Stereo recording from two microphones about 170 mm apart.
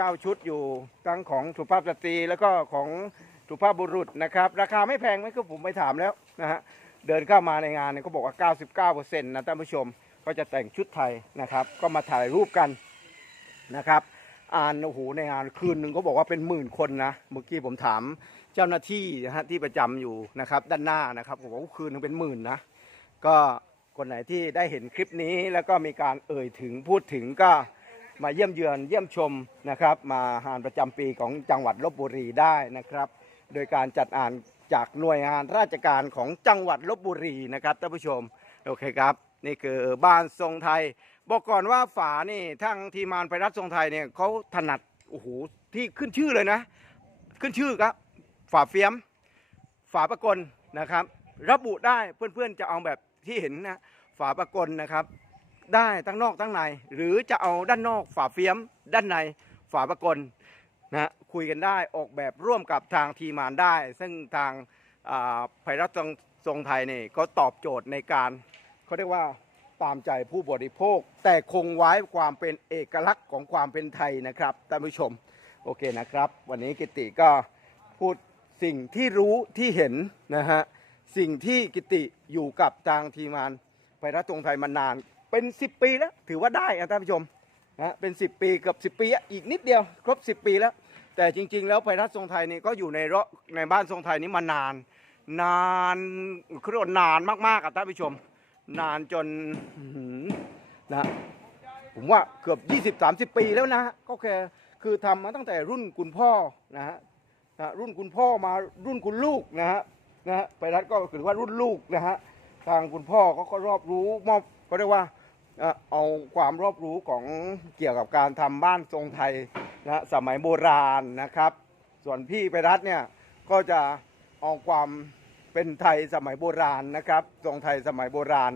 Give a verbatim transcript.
เก้าชุดอยู่ทั้งของสุภาพสตรีแล้วก็ของสุภาพบุรุษนะครับราคาไม่แพงไหมก็ผมไปถามแล้วนะฮะเดินเข้ามาในงานเนี่ยเขาบอกว่า เก้าสิบเก้าเปอร์เซ็นต์ นะท่านผู้ชมก็จะแต่งชุดไทยนะครับก็มาถ่ายรูปกันนะครับอ่านโอ้โหในงานคืนหนึ่งเขาบอกว่าเป็นหมื่นคนนะเมื่อกี้ผมถามเจ้าหน้าที่นะฮะที่ประจำอยู่นะครับด้านหน้านะครับผมบอกว่าคืนนึงเป็นหมื่นนะก็คนไหนที่ได้เห็นคลิปนี้แล้วก็มีการเอ่ยถึงพูดถึงก็มาเยี่ยมเยือนเยี่ยมชมนะครับมาหานประจำปีของจังหวัดลพบุรีได้นะครับโดยการจัดอ่านจากหน่วยงานราชการของจังหวัดลพบุรีนะครับท่านผู้ชมโอเคครับนี่คือบ้านทรงไทยบอกก่อนว่าฝานี่ทั้งทีมงานไพรัตทรงไทยเนี่ยเขาถนัดโอ้โหที่ขึ้นชื่อเลยนะขึ้นชื่อครับฝาเฟียมฝาประกลนะครับระบุได้เพื่อนๆจะเอาแบบที่เห็นนะฝาประกลนะครับได้ทั้งนอกทั้งในหรือจะเอาด้านนอกฝาเฟียมด้านในฝาประกลนะคุยกันได้ออกแบบร่วมกับทางทีมงานได้ซึ่งทางไพรัตทรงไทยนี่เขาตอบโจทย์ในการเขาเรียกว่าตามใจผู้บริโภคแต่คงไว้ความเป็นเอกลักษณ์ของความเป็นไทยนะครับท่านผู้ชมโอเคนะครับวันนี้กิติก็พูดสิ่งที่รู้ที่เห็นนะฮะสิ่งที่กิติอยู่กับทางทีมงานไพรัตทรงไทยมานานเป็นสิบปีแล้วถือว่าได้นะท่านผู้ชมนะเป็นสิบปีกับสิบปีอีกนิดเดียวครบสิบปีแล้วแต่จริงๆแล้วไพรัตทรงไทยนี่ก็อยู่ในในบ้านทรงไทยนี้มานานนานคือว่านานมากๆครับท่านผู้ชมนานจนนะผมว่าเกือบ ยี่สิบถึงสามสิบ ปีแล้วนะก็แค่คือทำมาตั้งแต่รุ่นคุณพ่อนะฮะรุ่นคุณพ่อมารุ่นคุณลูกนะฮะนะฮะไพรัตก็ถือว่ารุ่นลูกนะฮะทางคุณพ่อเขาก็รอบรู้มอบก็เรียกว่าเอาความรอบรู้ของเกี่ยวกับการทำบ้านทรงไทยนะสมัยโบราณนะครับส่วนพี่ไพรัตเนี่ยก็จะเอาความเป็นไทยสมัยโบราณนะครับทรงไทยสมัยโบราณ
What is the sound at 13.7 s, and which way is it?
A man's voice, 15° left (ahead or behind).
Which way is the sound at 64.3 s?
5° left (ahead or behind).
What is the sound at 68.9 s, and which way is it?
Speech, 20° left (ahead or behind).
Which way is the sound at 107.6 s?
25° left (ahead or behind).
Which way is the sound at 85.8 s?
15° left (ahead or behind).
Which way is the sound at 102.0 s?
25° left (ahead or behind).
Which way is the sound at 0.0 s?
15° left (ahead or behind).